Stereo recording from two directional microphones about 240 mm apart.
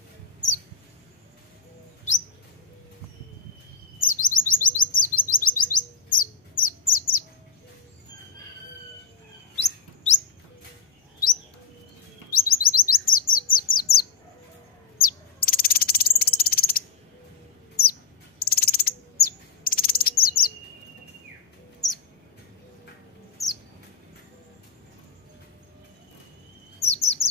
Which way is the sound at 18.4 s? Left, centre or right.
Left.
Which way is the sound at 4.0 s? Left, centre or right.
Left.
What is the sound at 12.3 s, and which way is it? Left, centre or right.
Chirp, left.